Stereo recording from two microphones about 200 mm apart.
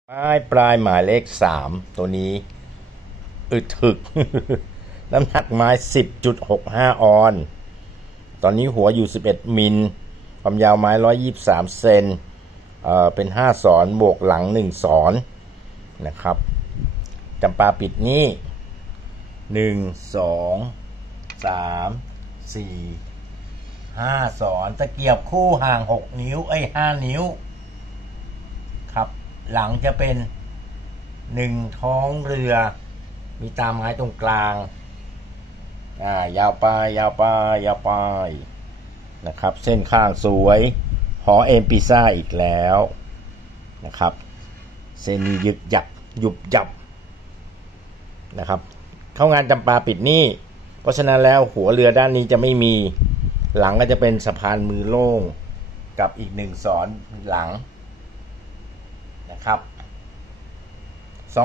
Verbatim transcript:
ป้ายปลายหมายเลขสามตัวนี้อึดถึก น้ำหนักไม้ สิบจุดหกห้า ออนตอนนี้หัวอยู่สิบเอ็ดมิลความยาวไม้หนึ่งร้อยยี่สิบสามเซนเอ่อเป็นห้าศรบวกหลังหนึ่งศรนะครับจำปาปิดนี้หนึ่ง สอง สาม สี่ ห้าศรตะเกียบคู่ห่างหกนิ้วเอ้ยห้านิ้วครับหลังจะเป็นหนึ่งท้องเรือมีตาไม้ตรงกลางอ่ายาวไปยาวไปยาวไปนะครับเส้นข้างสวยหอเอ็มพิซ่าอีกแล้วนะครับเส้นนี้ยึกยับยุบยับนะครับเข้างานจำปาปิดนี่เพราะฉะนั้นแล้วหัวเรือด้านนี้จะไม่มีหลังก็จะเป็นสะพานมือโล่งกับอีกหนึ่งศรหลังนะครับ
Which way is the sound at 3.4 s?
5° right (ahead or behind).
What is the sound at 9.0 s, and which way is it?
Speech, 10° right (ahead or behind).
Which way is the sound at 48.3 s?
15° right (ahead or behind).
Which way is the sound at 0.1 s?
10° right (ahead or behind).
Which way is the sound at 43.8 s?
20° right (ahead or behind).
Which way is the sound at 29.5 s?
10° right (ahead or behind).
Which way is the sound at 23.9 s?
15° right (ahead or behind).